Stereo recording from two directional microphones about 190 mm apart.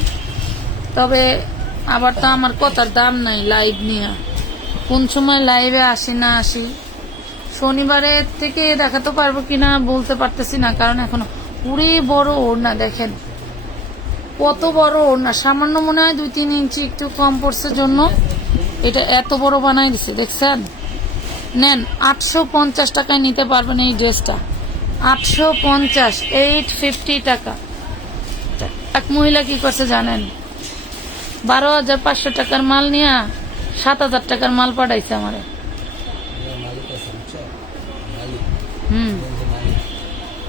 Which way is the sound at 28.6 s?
5° left (ahead or behind).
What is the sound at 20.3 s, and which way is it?
A woman's voice, 25° left (ahead or behind).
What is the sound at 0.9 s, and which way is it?
Speech, 15° left (ahead or behind).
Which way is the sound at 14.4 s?
15° left (ahead or behind).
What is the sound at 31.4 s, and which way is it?
A woman's voice, 10° left (ahead or behind).